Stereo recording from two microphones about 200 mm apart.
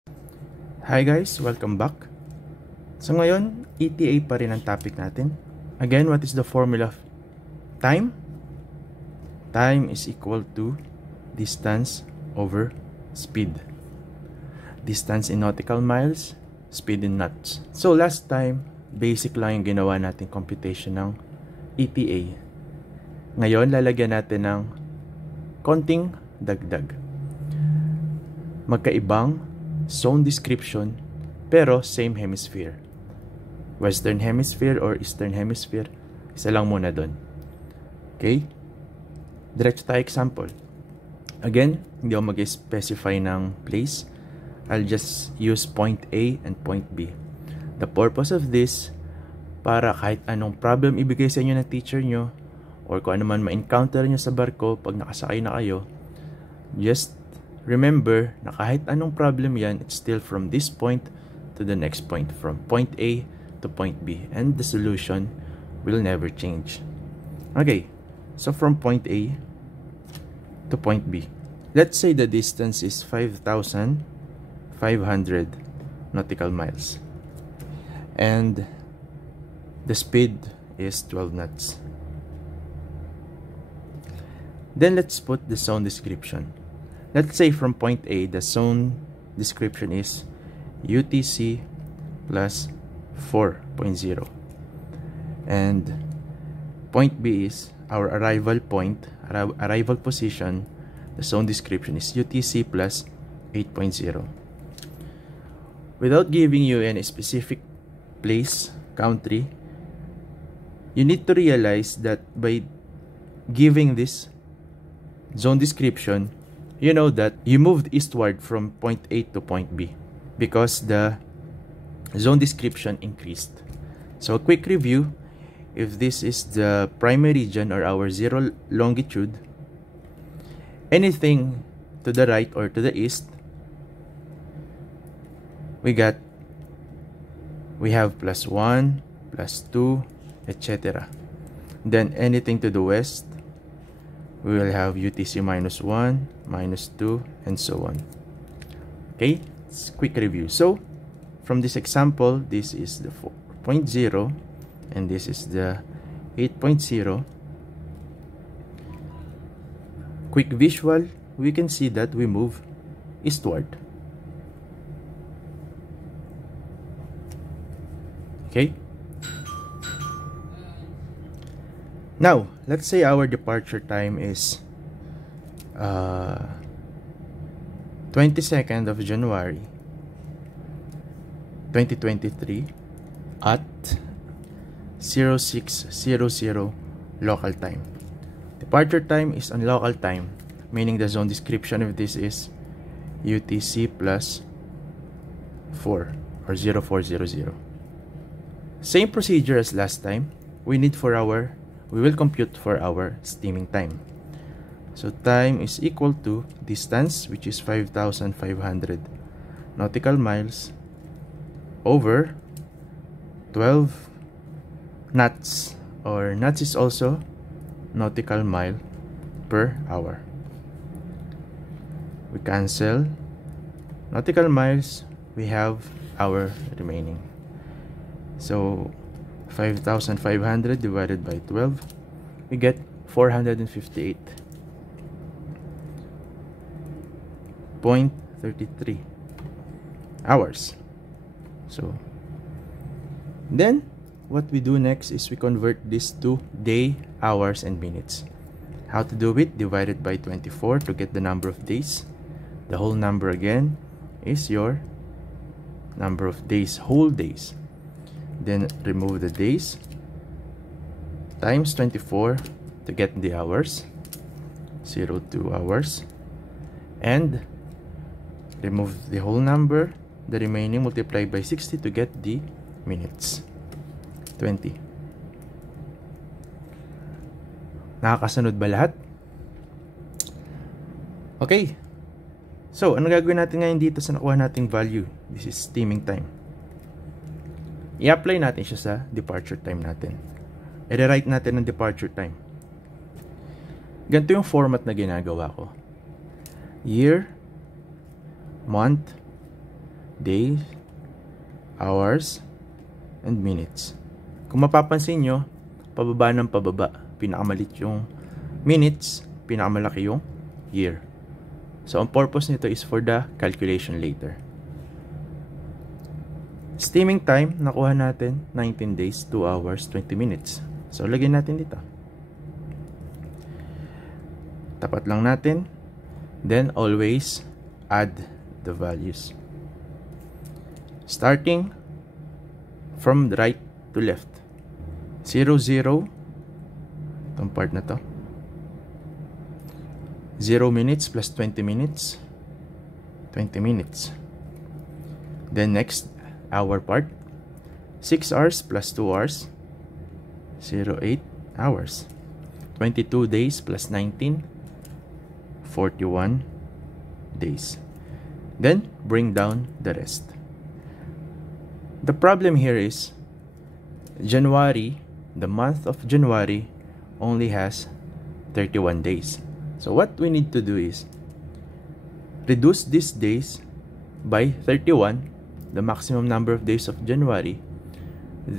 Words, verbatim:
Hi guys, welcome back. So ngayon, E T A pa rin ang topic natin. Again, what is the formula of time? Time is equal to distance over speed. Distance in nautical miles, speed in knots. So last time, basic lang yung ginawa natin computation ng E T A. Ngayon, lalagyan natin ng konting dagdag. Magkaibang zone description pero same hemisphere. Western hemisphere or eastern hemisphere, isa lang muna doon. Okay? Diretso tayo example. Again, hindi ako mag-specify ng place. I'll just use point A and point B. The purpose of this, para kahit anong problem ibigay sa inyo ng teacher nyo or kung ano man ma-encounter nyo sa barko pag nakasakay na kayo, just remember na kahit anong problem yan, it's still from this point to the next point, from point A to point B, and the solution will never change. Okay, so from point A to point B, let's say the distance is five thousand five hundred nautical miles and the speed is twelve knots. Then let's put the zone description. Let's say from point A, the zone description is U T C plus four point zero. And point B is our arrival point, arri arrival position. The zone description is U T C plus eight point zero. Without giving you any specific place, country, you need to realize that by giving this zone description, you know that you moved eastward from point A to point B because the zone description increased. So a quick review, if this is the primary region or our zero longitude, anything to the right or to the east, we got, we have plus one, plus two, et cetera. Then anything to the west, we will have U T C minus one, minus two, and so on. Okay, it's a quick review. So, from this example, this is the four point zero, and this is the eight point zero. Quick visual, we can see that we move eastward. Okay? Now, let's say our departure time is uh, twenty-second of January twenty twenty-three at zero six zero zero local time. Departure time is on local time, meaning the zone description of this is U T C plus four or zero four zero zero. Same procedure as last time. We need for our, we will compute for our steaming time. So time is equal to distance, which is five thousand five hundred nautical miles, over twelve knots, or knots is also nautical mile per hour. We cancel nautical miles, we have our remaining. So five thousand five hundred divided by twelve, we get four hundred fifty-eight point three three hours. So then what we do next is we convert this to day, hours, and minutes. How to do it? Divide it by twenty-four to get the number of days. The whole number again is your number of days, whole days. Then remove the days times twenty-four to get the hours, zero two hours, and remove the whole number, the remaining, multiply by sixty to get the minutes, twenty. Nakakasunod ba lahat? Okay. So, ano gagawin natin ngayon dito sa nakuha nating value? This is steaming time. I-apply natin siya sa departure time natin. I-rewrite natin ang departure time. Ganito yung format na ginagawa ko. Year, month, day, hours, and minutes. Kung mapapansin nyo, pababa ng pababa. Pinakamalit yung minutes, pinakamalaki yung year. So, ang purpose nito is for the calculation later. Steaming time, nakuha natin nineteen days, two hours, twenty minutes. So, lagyan natin dito. Tapat lang natin. Then, always add the values. Starting from the right to left. zero, zero. Itong part na to. zero minutes plus twenty minutes. twenty minutes. Then next, hour part. six hours plus two hours. zero, eight hours. twenty-two days plus nineteen. forty-one days. Then, bring down the rest. The problem here is, January, the month of January, only has thirty-one days. So what we need to do is reduce these days by thirty-one, the maximum number of days of January,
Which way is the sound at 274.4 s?
Centre (ahead or behind).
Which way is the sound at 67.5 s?
10° right (ahead or behind).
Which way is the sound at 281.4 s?
25° right (ahead or behind).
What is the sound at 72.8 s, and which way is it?
Speech, 10° right (ahead or behind).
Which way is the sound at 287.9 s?
5° right (ahead or behind).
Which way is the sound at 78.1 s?
25° right (ahead or behind).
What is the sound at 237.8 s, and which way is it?
Speech, 5° right (ahead or behind).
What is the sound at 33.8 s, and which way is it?
Speech, centre (ahead or behind).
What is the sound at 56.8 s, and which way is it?
Speech, centre (ahead or behind).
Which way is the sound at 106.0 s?
5° right (ahead or behind).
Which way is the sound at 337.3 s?
Centre (ahead or behind).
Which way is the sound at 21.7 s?
10° left (ahead or behind).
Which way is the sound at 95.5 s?
20° right (ahead or behind).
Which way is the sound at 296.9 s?
5° right (ahead or behind).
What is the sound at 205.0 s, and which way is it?
Speech, centre (ahead or behind).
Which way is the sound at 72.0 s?
30° right (ahead or behind).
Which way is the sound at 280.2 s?
20° right (ahead or behind).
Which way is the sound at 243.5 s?
25° right (ahead or behind).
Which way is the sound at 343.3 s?
5° left (ahead or behind).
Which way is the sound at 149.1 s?
Centre (ahead or behind).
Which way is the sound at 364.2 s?
10° left (ahead or behind).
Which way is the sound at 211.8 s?
5° left (ahead or behind).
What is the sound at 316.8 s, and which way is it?
Speech, 10° right (ahead or behind).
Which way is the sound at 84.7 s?
Centre (ahead or behind).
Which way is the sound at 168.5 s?
Centre (ahead or behind).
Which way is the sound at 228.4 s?
Centre (ahead or behind).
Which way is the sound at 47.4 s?
5° right (ahead or behind).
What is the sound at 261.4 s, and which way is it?
Speech, centre (ahead or behind).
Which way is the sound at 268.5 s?
Centre (ahead or behind).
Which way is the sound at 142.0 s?
Centre (ahead or behind).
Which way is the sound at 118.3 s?
Centre (ahead or behind).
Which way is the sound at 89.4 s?
15° right (ahead or behind).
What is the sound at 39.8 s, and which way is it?
Speech, centre (ahead or behind).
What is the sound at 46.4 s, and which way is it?
A man's voice, 10° left (ahead or behind).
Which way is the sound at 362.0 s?
Centre (ahead or behind).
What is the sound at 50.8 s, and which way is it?
Speech, 10° right (ahead or behind).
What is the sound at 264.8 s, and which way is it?
Speech, 5° right (ahead or behind).